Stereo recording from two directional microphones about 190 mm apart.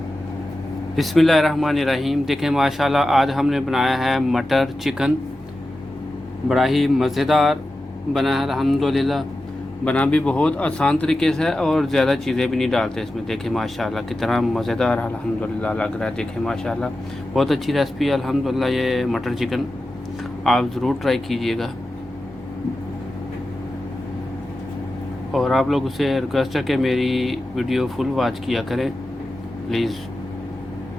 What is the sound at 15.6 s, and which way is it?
Speech, 5° left (ahead or behind).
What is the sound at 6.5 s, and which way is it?
Speech, centre (ahead or behind).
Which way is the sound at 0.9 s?
Centre (ahead or behind).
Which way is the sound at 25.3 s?
Centre (ahead or behind).